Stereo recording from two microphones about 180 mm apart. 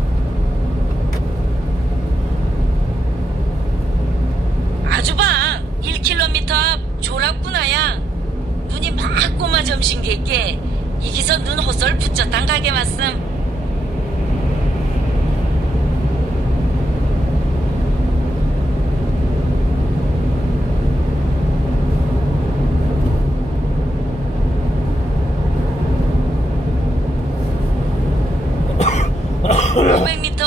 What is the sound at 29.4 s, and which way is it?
Cough, 40° left (ahead or behind).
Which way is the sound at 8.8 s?
65° right (ahead or behind).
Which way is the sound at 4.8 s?
65° right (ahead or behind).